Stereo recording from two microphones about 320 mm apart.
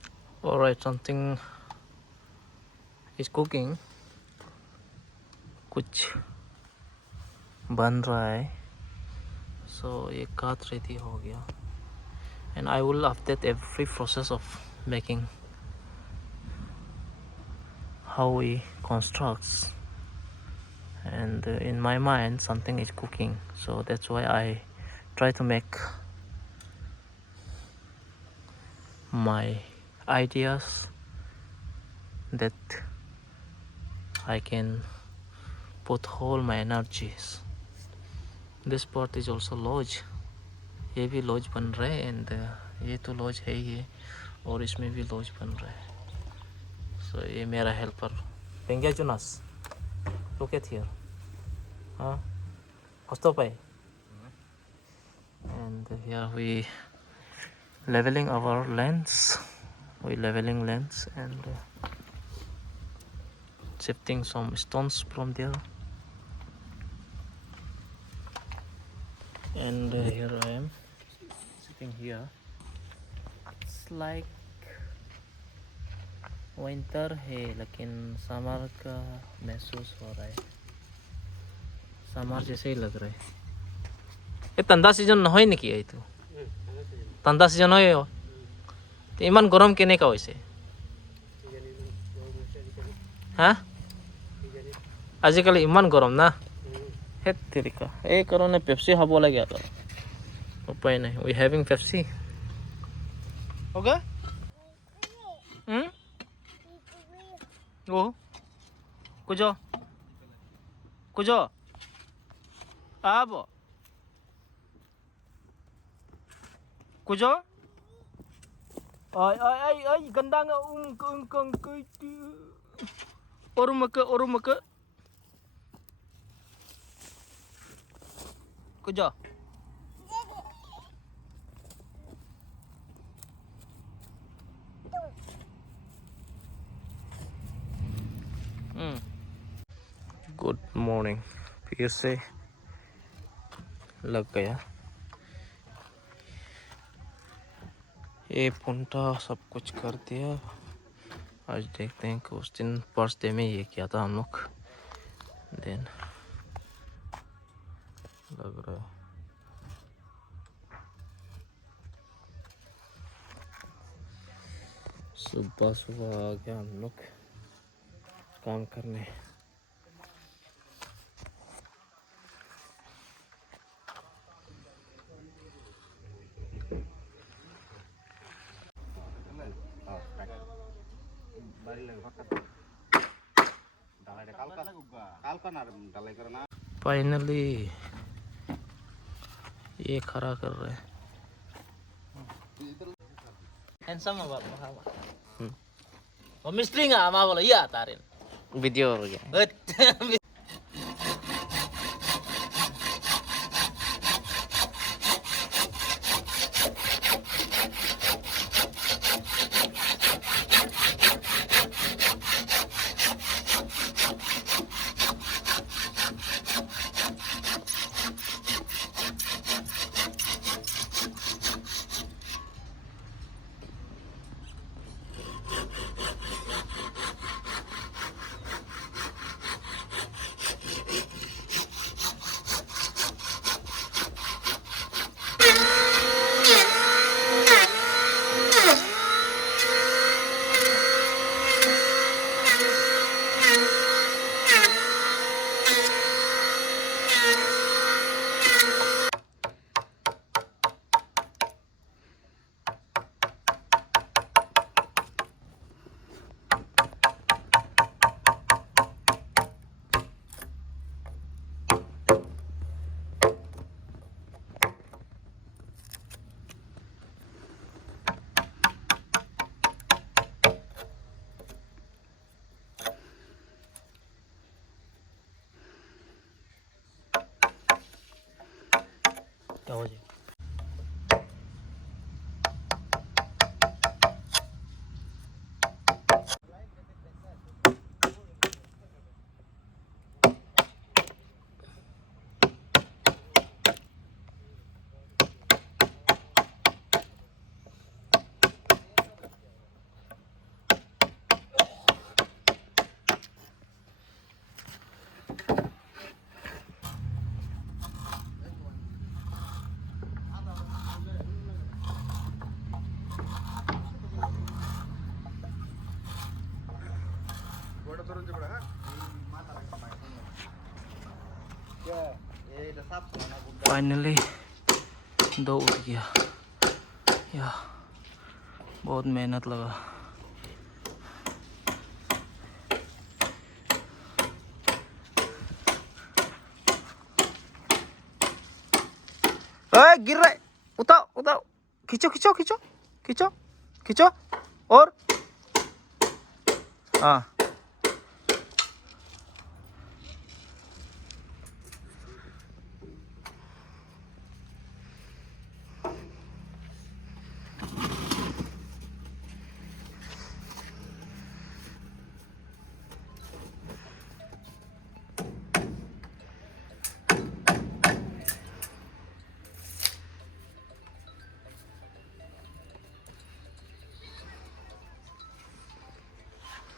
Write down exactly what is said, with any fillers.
Alright, something is cooking. कुछ बन रहा है. So ये काट ready हो गया. And I will update every process of making, how we construct. And uh, in my mind something is cooking, so that's why I try to make my ideas that I can put all my energies. This part is also lodge. ये भी laws बन रहा है and ये तो laws है ही है और इसमें भी लॉज बन रहा है. सो so, ये मेरा helper पेंगिया Jonas look at here. हाँ कस्तो पाए. And here we leveling our lands. We leveling lands and uh, shifting some stones from there. And uh, here I am sitting here. It's like winter है लेकिन summer का महसूस हो रहा है. समर जैसे ही लग रहा है. ये ठंडा सीजन न होई नेकी है तो ठंडा सीजन होय तो इमान गरम केने का होइसे. हाँ आजिकाली इमान गरम ना हे तरीका ए कारण पेप्सी खाब लगे आरो उपाय नहीं. We having Pepsi okay. हम ओ कुजो कुजो आबो कुजो ay ay ay ay ganda nga ung ung kang kay orumaka orumaka kujo hmm. Good morning. फिर से लग गया ये पुंटा सब कुछ कर दिया. आज देखते हैं कि उस दिन फर्स्ट डे में ये किया था हम लोग. देन लग रहा है सुबह सुबह आ गया हम लोग काम करने. फाइनली ये खड़ा कर रहे हैं. Handsome Mistri nggak mau lo iya tarin. Video ya. Tahu aja. Finally दो उठ गया या बहुत मेहनत लगा। ए गिर रहा है, उठाओ उठाओ, खींचो खींचो खींचो खींचो खींचो और हाँ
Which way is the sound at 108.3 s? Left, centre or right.
Centre.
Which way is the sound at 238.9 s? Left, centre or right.
Centre.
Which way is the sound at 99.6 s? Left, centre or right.
Right.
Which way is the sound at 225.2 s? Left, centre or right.
Left.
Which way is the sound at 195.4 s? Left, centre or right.
Centre.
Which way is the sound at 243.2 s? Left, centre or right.
Centre.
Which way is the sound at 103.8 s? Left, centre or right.
Centre.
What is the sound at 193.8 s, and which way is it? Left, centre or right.
Speech, centre.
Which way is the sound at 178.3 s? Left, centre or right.
Centre.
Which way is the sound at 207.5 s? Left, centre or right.
Centre.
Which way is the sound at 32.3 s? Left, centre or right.
Centre.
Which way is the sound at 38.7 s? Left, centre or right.
Centre.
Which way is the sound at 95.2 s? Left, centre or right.
Centre.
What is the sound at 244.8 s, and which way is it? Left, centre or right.
Vacuum cleaner, centre.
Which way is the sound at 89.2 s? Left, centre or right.
Centre.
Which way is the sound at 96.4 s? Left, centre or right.
Right.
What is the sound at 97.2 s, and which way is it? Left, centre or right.
Speech, centre.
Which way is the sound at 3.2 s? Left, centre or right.
Centre.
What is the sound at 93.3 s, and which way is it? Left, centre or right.
Speech, centre.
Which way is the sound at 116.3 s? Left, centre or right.
Centre.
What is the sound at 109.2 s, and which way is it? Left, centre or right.
Speech, centre.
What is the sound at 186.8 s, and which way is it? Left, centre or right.
Speech, centre.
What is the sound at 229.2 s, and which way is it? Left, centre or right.
Sawing, centre.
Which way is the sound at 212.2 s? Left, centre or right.
Centre.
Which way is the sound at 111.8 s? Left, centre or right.
Centre.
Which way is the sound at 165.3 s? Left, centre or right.
Left.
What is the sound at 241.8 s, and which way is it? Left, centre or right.
Blender, centre.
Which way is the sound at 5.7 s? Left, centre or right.
Centre.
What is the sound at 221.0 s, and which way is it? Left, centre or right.
Sawing, centre.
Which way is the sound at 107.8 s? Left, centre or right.
Centre.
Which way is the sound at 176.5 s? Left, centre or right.
Right.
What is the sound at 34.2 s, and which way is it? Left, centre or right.
Speech, centre.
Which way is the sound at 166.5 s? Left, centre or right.
Centre.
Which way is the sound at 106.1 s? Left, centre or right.
Centre.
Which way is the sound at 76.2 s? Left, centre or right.
Centre.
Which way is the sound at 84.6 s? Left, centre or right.
Centre.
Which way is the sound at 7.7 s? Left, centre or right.
Centre.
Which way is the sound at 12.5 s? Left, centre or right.
Centre.